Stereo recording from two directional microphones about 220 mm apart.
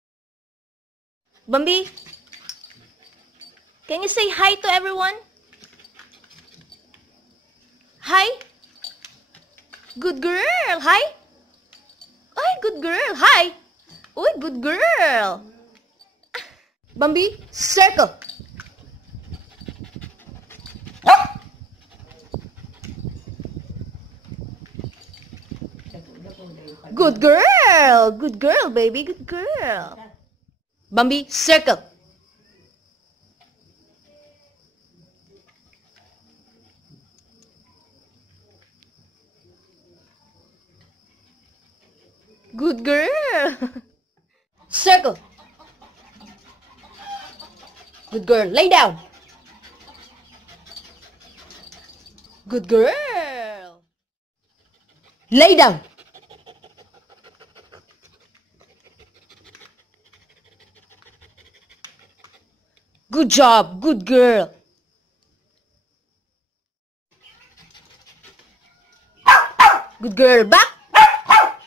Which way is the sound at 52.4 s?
5° right (ahead or behind).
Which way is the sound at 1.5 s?
5° right (ahead or behind).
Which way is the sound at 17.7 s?
15° right (ahead or behind).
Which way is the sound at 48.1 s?
5° right (ahead or behind).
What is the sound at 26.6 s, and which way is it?
Speech, 15° right (ahead or behind).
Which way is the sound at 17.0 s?
15° right (ahead or behind).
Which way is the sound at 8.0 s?
Centre (ahead or behind).